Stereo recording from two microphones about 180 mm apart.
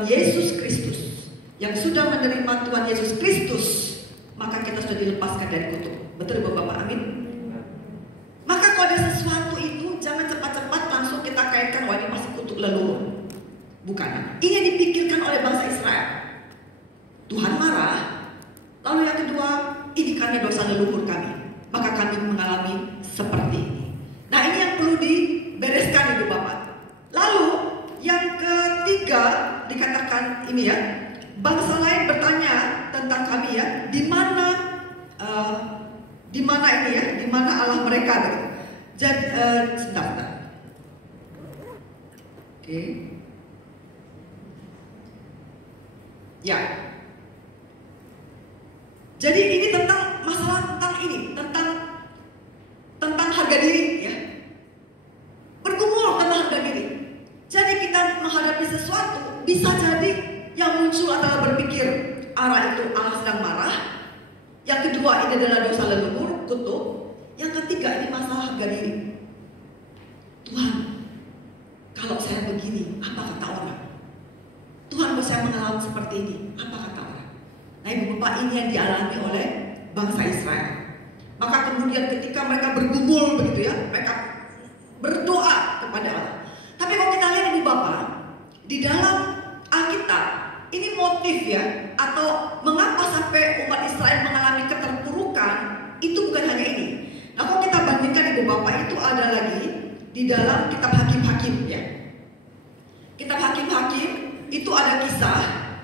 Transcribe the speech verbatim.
Yesus Kristus. Yang sudah menerima Tuhan Yesus Kristus, maka kita sudah dilepaskan dari kutuk. Betul Bapak? Amin. Maka kalau ada sesuatu itu, jangan cepat-cepat langsung kita kaitkan, wah ini masih kutuk leluhur. Bukan. Ini yang dipikirkan oleh bangsa Israel. Tuhan marah. Lalu yang kedua, ini karena dosa leluhur kami, maka kami mengalami seperti ini. Nah, ini yang perlu dibereskan Ibu Bapak. Lalu yang ketiga dikatakan ini ya, bangsa lain bertanya tentang kami ya, di mana uh, di mana ini ya, di mana Allah mereka gitu. Jadi uh, sebentar, sebentar. Oke. Okay. Ya. Jadi ini tentang masalah tentang ini, tentang tentang harga diri ya. Bergumul tentang harga diri. Jadi kita menghadapi sesuatu, bisa jadi yang muncul adalah berpikir arah itu Allah sedang marah. Yang kedua ini adalah dosa leluhur, kutuk. Yang ketiga ini masalah harga diri. Tuhan, kalau saya begini, apa kata orang? Tuhan, kalau saya mengalami seperti ini, apa kata orang? Nah Ibu Bapak, ini yang dialami oleh bangsa Israel. Maka kemudian ketika mereka bergumul begitu ya, mereka berdoa kepada Allah. Tapi kalau kita lihat Ibu Bapak, di dalam Alkitab, ini motif ya, atau mengapa sampai umat Israel mengalami keterpurukan, itu bukan hanya ini. Nah kalau kita bandingkan Ibu Bapak, itu ada lagi di dalam kitab Hakim-Hakim ya. Kitab Hakim-Hakim itu ada kisah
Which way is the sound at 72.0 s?
30° right (ahead or behind).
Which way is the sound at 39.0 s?
30° right (ahead or behind).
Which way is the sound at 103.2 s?
30° right (ahead or behind).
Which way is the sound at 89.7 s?
30° right (ahead or behind).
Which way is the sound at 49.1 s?
30° right (ahead or behind).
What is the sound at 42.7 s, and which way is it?
Speech, 30° right (ahead or behind).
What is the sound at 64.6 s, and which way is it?
A man's voice, 30° right (ahead or behind).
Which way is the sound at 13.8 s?
30° right (ahead or behind).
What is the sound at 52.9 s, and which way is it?
Music, 30° right (ahead or behind).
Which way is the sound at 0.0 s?
30° right (ahead or behind).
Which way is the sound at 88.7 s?
30° right (ahead or behind).